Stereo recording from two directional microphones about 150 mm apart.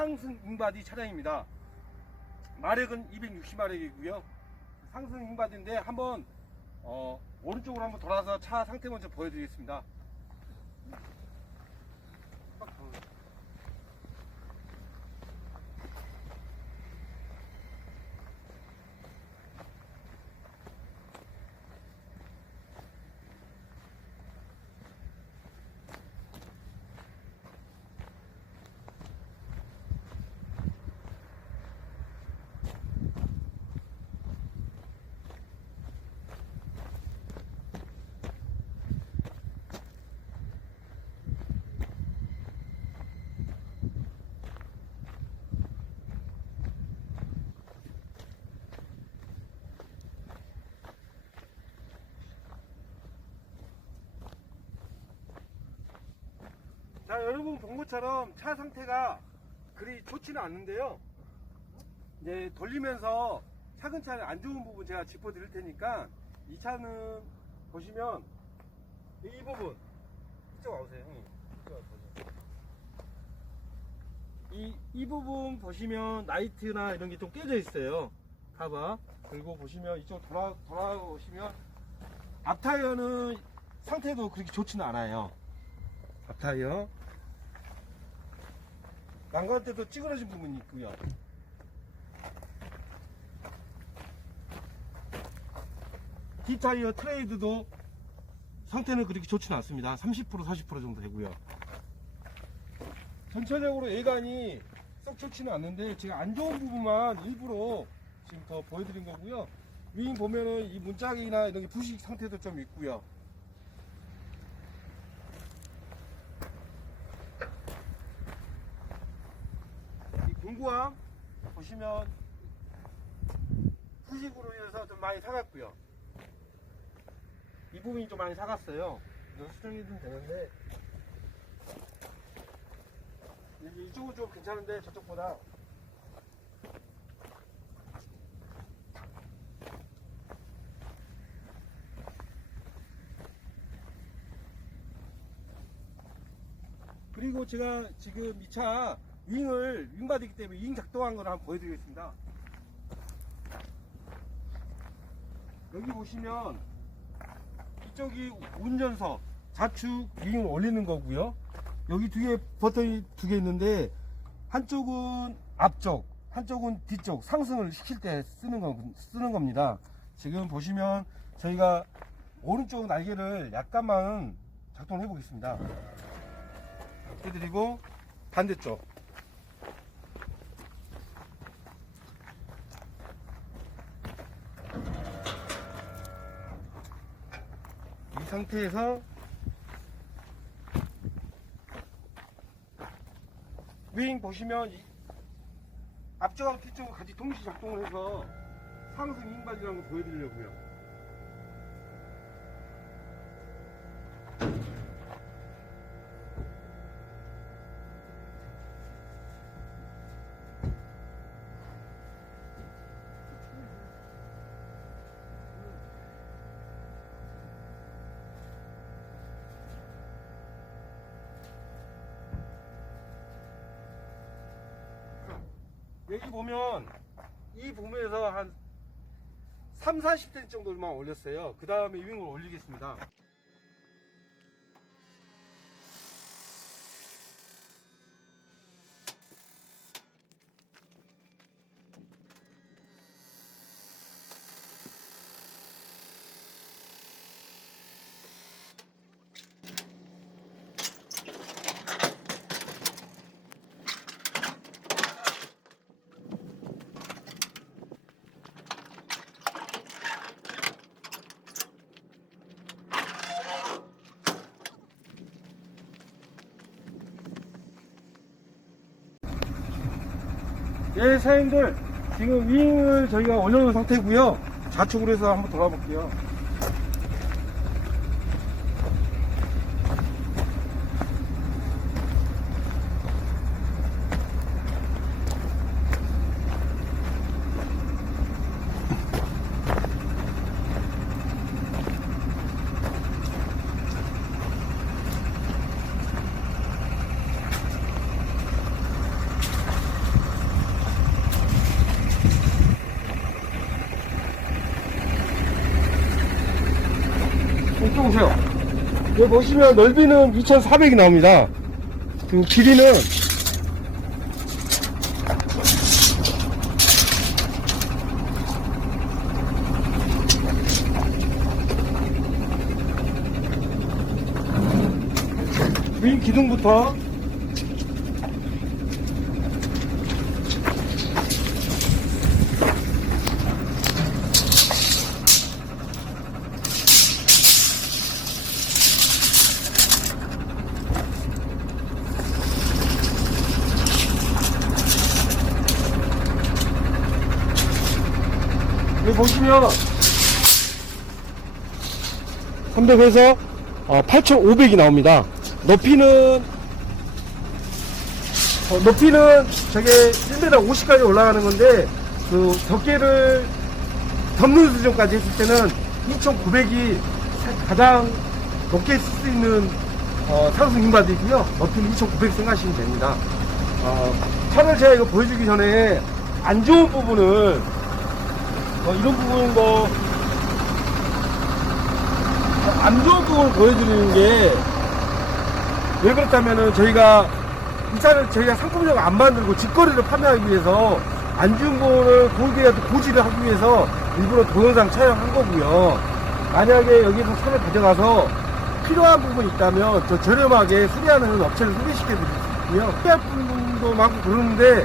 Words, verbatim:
상승 윙바디 차량입니다. 마력은 이백육십 마력이고요. 상승 윙바디인데 한번 어, 오른쪽으로 한번 돌아서 차 상태 먼저 보여드리겠습니다. 자, 여러분 본 것처럼 차 상태가 그리 좋지는 않는데요. 이제 돌리면서 차근차근 안 좋은 부분 제가 짚어 드릴 테니까, 이 차는 보시면 이 부분 이쪽 와보세요. 형님. 이쪽 와보세요. 이, 이 부분 보시면 라이트나 이런 게 좀 깨져 있어요. 봐봐. 그리고 보시면 이쪽 돌아, 돌아오시면 앞타이어는 상태도 그렇게 좋지는 않아요. 앞타이어 난간 때도 찌그러진 부분이 있고요. 뒷타이어 트레이드도 상태는 그렇게 좋지는 않습니다. 삼십 퍼센트 사십 퍼센트 정도 되고요. 전체적으로 외관이 썩 좋지는 않는데 제가 안 좋은 부분만 일부러 지금 더 보여드린 거고요. 윙 보면은 이 문짝이나 이런 게 부식 상태도 좀 있고요. 공구함 보시면 후식으로 인해서 좀 많이 사갔고요. 이 부분이 좀 많이 사갔어요. 이거 수정해주면 되는데, 이쪽은 좀 괜찮은데 저쪽보다 그리고 제가 지금 이 차 윙을 윙바디기 때문에 윙 작동한 걸 한번 보여드리겠습니다. 여기 보시면 이쪽이 운전석 좌측 윙을 올리는 거고요. 여기 뒤에 버튼이 두 개 있는데, 한쪽은 앞쪽, 한쪽은 뒤쪽 상승을 시킬 때 쓰는 거 쓰는 겁니다. 지금 보시면 저희가 오른쪽 날개를 약간만 작동해 보겠습니다. 해드리고 반대쪽. 이 상태에서 윙 보시면 앞쪽하고 뒤쪽을 같이 동시에 작동을 해서 상승 윙바디라는 거 보여드리려고요. 여기 보면 이 부분에서 한 삼, 사십 센티미터 정도만 올렸어요. 그 다음에 윙을 올리겠습니다. 예, 사장님들, 지금 윙을 저희가 올려놓은 상태고요. 좌측으로 해서 한번 돌아 볼게요. 이쪽 보세요. 여기 보시면 넓이는 이천사백이 나옵니다. 그리고 길이는 윙 기둥부터 여기 보시면 삼백에서 어, 팔천오백이 나옵니다. 높이는 어, 높이는 저게 일 미터 오십까지 올라가는 건데 그 덮개를 덮는 수준까지 했을 때는 이천구백이 가장 높게 쓸 수 있는 어, 상승 윙바디고요. 높이는 이천구백 생각하시면 됩니다. 어, 차를 제가 이거 보여주기 전에 안 좋은 부분을 어, 이런 부분인 거, 안 좋은 부분을 보여드리는 게, 왜 그렇다면은 저희가, 이 차를 저희가 상품적으로 안 만들고 직거래를 판매하기 위해서, 안 좋은 거를 고객한테 고지를 하기 위해서 일부러 동영상 촬영한 거고요. 만약에 여기서 차를 가져가서 필요한 부분이 있다면, 저 저렴하게 수리하는 업체를 소개시켜 드리고요. 필요한 부분도 많고 그러는데,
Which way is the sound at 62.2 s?
5° right (ahead or behind).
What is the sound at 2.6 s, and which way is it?
A man's voice, 5° right (ahead or behind).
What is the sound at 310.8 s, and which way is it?
Speech, 85° right.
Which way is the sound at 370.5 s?
10° right (ahead or behind).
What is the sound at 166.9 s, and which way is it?
Speech, 20° right (ahead or behind).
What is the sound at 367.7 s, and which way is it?
A man's voice, 5° right (ahead or behind).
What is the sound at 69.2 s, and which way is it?
A man's voice, 5° right (ahead or behind).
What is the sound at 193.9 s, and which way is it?
Speech, 10° right (ahead or behind).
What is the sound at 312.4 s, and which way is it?
Speech, 55° right (ahead or behind).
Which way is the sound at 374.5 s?
15° right (ahead or behind).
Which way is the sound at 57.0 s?
15° right (ahead or behind).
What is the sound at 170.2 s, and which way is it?
Speech, 5° right (ahead or behind).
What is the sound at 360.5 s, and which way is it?
A man's voice, 10° right (ahead or behind).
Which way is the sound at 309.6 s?
35° right (ahead or behind).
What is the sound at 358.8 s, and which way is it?
Speech, centre (ahead or behind).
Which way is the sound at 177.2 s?
Centre (ahead or behind).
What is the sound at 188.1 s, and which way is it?
Speech, centre (ahead or behind).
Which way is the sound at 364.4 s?
15° right (ahead or behind).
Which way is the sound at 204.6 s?
5° right (ahead or behind).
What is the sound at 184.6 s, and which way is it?
Vehicle, centre (ahead or behind).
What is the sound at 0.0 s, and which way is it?
A man's voice, 5° right (ahead or behind).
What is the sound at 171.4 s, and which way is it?
Speech, 20° right (ahead or behind).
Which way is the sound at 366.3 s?
10° right (ahead or behind).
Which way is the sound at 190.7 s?
5° right (ahead or behind).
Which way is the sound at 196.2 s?
Centre (ahead or behind).